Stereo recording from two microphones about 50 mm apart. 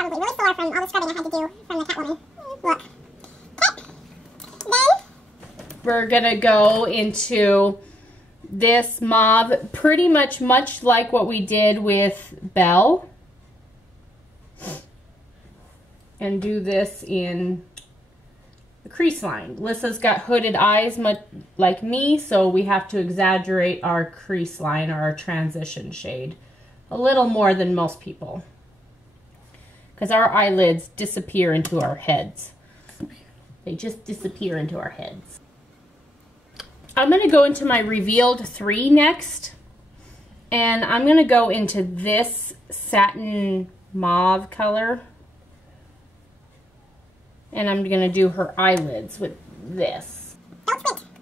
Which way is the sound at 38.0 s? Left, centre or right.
Left.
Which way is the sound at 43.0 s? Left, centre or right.
Left.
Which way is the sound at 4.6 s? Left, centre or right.
Centre.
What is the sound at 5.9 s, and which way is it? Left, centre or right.
A woman's voice, left.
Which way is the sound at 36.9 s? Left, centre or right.
Left.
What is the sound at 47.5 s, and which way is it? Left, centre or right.
Speech, left.